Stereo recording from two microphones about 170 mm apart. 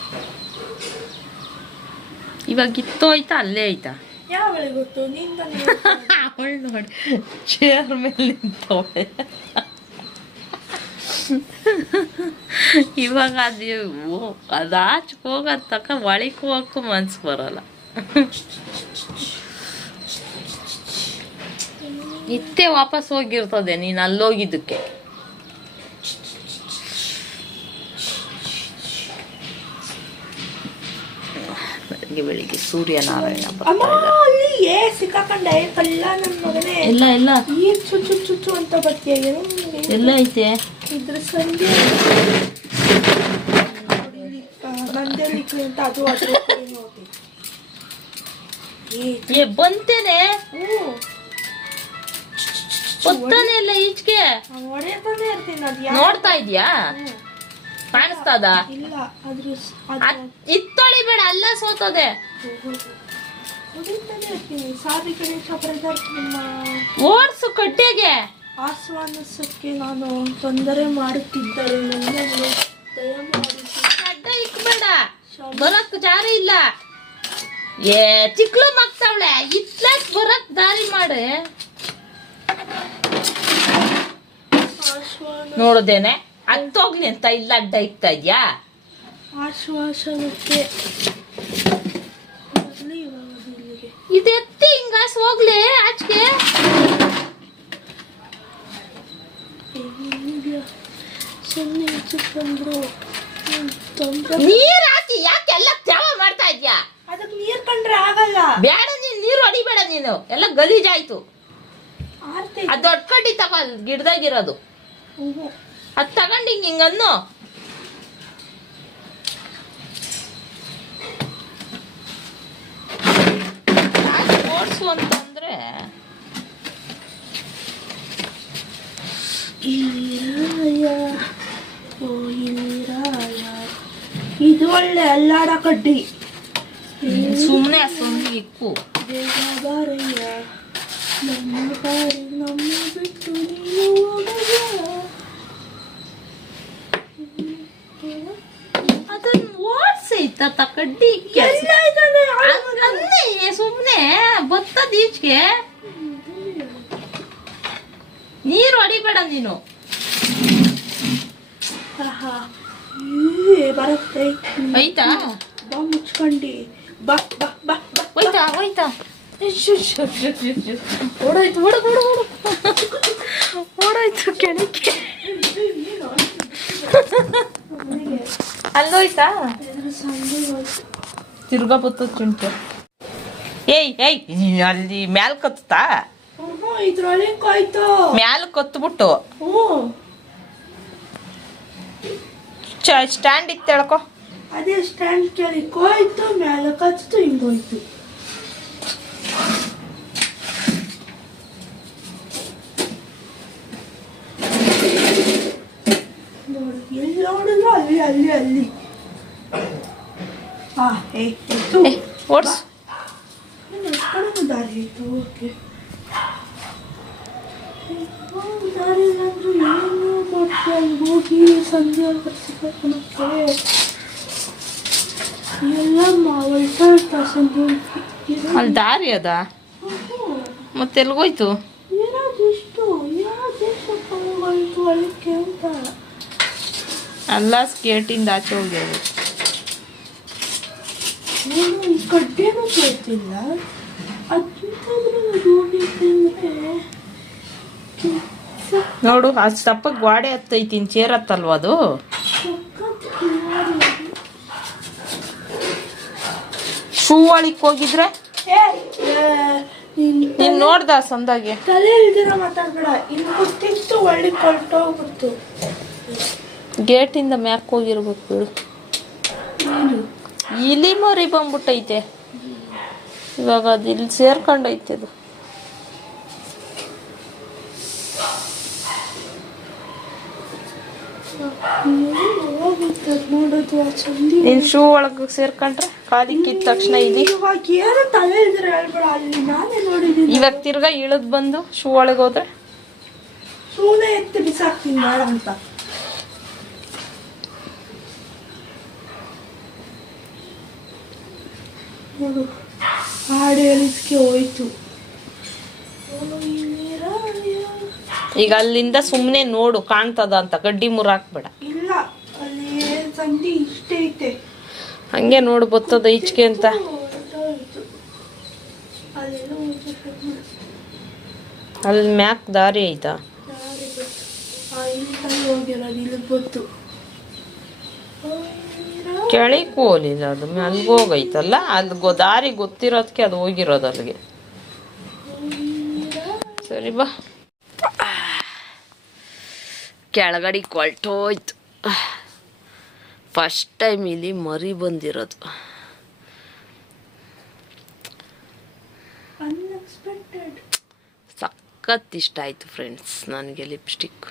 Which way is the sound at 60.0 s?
20° left (ahead or behind).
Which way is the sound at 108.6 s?
20° left (ahead or behind).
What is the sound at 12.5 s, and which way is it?
A woman's voice, centre (ahead or behind).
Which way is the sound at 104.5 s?
20° left (ahead or behind).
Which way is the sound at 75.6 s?
20° left (ahead or behind).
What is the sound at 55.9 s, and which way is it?
A woman's voice, 15° left (ahead or behind).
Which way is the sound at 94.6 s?
20° left (ahead or behind).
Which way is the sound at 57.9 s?
20° left (ahead or behind).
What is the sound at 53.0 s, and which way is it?
A woman's voice, 20° left (ahead or behind).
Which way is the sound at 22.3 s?
5° right (ahead or behind).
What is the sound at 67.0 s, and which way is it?
A woman's voice, 20° left (ahead or behind).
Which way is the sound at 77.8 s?
20° left (ahead or behind).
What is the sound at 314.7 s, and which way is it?
Speech, centre (ahead or behind).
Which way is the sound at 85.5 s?
20° left (ahead or behind).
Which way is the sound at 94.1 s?
20° left (ahead or behind).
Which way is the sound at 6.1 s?
45° left (ahead or behind).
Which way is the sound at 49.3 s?
20° left (ahead or behind).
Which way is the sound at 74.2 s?
20° left (ahead or behind).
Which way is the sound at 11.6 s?
Centre (ahead or behind).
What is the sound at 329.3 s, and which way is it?
A woman's voice, 10° right (ahead or behind).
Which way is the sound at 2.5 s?
5° right (ahead or behind).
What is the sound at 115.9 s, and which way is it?
A woman's voice, 20° left (ahead or behind).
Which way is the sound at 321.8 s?
5° right (ahead or behind).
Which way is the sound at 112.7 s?
15° left (ahead or behind).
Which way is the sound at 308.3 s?
Centre (ahead or behind).